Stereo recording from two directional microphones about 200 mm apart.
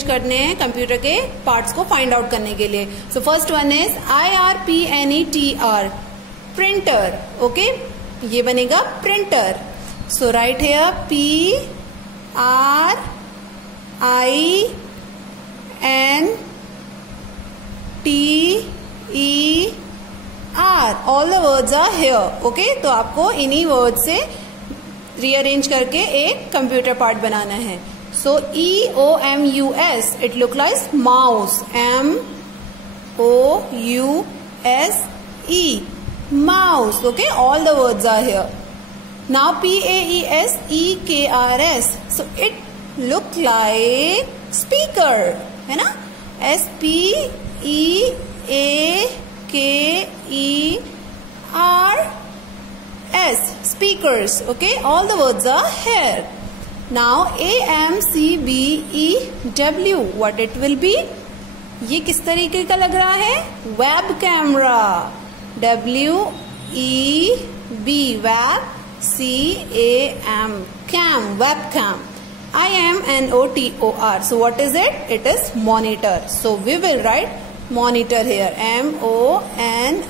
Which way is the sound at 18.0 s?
25° right (ahead or behind).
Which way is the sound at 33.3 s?
30° right (ahead or behind).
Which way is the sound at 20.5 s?
30° right (ahead or behind).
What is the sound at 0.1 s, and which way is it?
A woman's voice, 30° right (ahead or behind).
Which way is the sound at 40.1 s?
25° right (ahead or behind).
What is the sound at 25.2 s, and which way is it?
A woman's voice, 25° right (ahead or behind).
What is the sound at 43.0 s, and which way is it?
A woman's voice, 25° right (ahead or behind).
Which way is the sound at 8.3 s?
30° right (ahead or behind).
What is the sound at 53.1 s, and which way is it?
A woman's voice, 25° right (ahead or behind).